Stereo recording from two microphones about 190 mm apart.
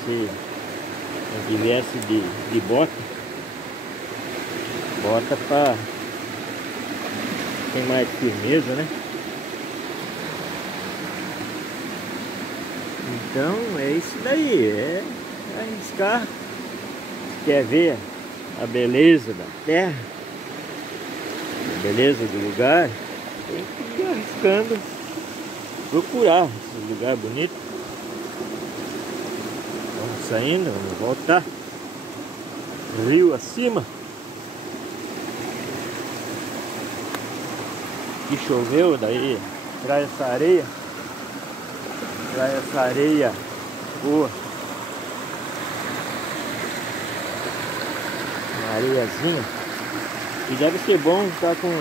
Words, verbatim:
Se tivesse de, de bota, bota para tem mais firmeza, né? Então é isso daí, é arriscar. Quer ver a beleza da terra, a beleza do lugar, tem que ir arriscando, procurar esse lugar bonito. Vamos saindo, vamos voltar rio acima. Que choveu, daí traz essa areia, traz essa areia boa, uma areiazinha, e deve ser bom estar com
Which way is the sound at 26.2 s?
25° right (ahead or behind).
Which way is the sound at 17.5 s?
15° left (ahead or behind).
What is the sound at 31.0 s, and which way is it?
Speech, 30° right (ahead or behind).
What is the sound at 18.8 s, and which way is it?
Speech, centre (ahead or behind).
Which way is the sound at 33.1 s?
25° right (ahead or behind).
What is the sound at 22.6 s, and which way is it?
Speech, 15° left (ahead or behind).